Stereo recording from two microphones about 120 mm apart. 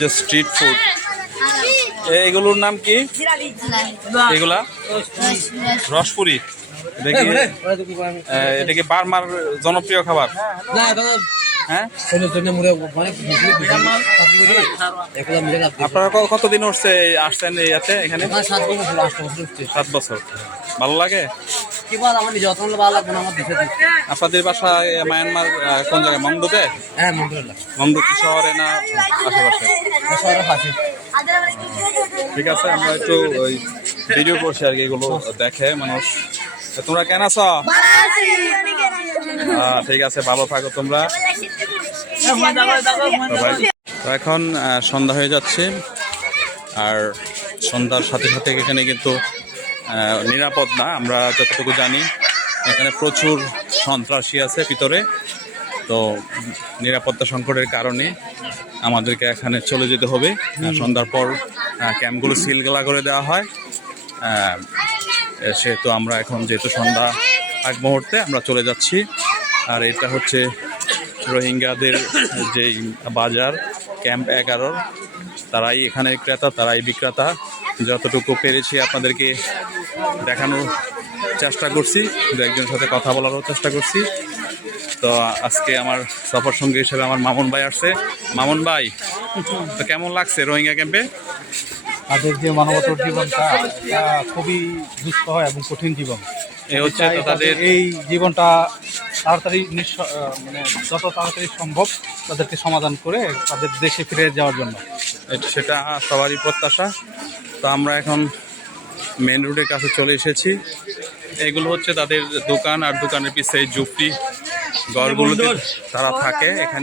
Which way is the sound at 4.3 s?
15° left (ahead or behind).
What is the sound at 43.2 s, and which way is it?
Speech, 20° left (ahead or behind).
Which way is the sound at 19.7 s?
20° left (ahead or behind).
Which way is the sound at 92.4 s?
35° left (ahead or behind).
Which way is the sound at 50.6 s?
20° left (ahead or behind).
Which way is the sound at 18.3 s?
35° left (ahead or behind).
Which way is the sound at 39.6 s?
25° left (ahead or behind).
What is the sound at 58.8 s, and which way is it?
Speech, 35° left (ahead or behind).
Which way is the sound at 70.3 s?
30° left (ahead or behind).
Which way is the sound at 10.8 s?
40° left (ahead or behind).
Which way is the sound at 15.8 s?
20° left (ahead or behind).